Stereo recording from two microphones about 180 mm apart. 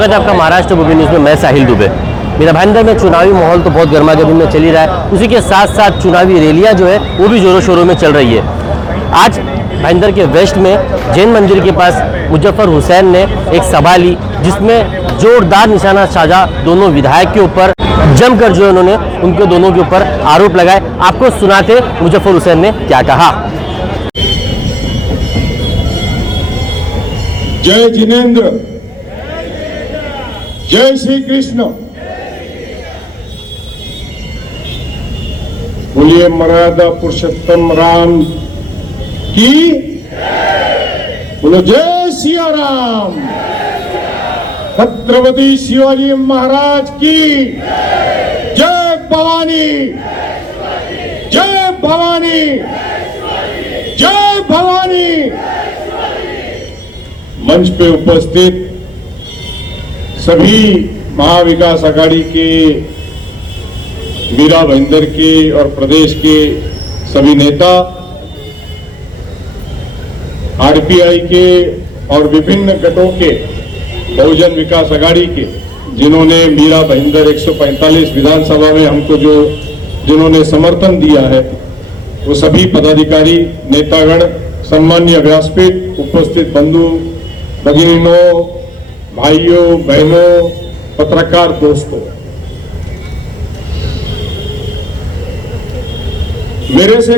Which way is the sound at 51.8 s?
20° right (ahead or behind).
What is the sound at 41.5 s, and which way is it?
A man's voice, 20° right (ahead or behind).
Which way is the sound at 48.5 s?
20° right (ahead or behind).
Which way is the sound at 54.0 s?
20° right (ahead or behind).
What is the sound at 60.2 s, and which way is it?
A man's voice, 25° right (ahead or behind).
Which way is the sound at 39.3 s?
25° right (ahead or behind).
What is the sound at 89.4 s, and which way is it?
A man's voice, 20° right (ahead or behind).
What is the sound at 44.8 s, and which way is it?
A man's voice, 20° right (ahead or behind).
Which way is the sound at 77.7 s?
20° right (ahead or behind).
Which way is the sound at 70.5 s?
20° right (ahead or behind).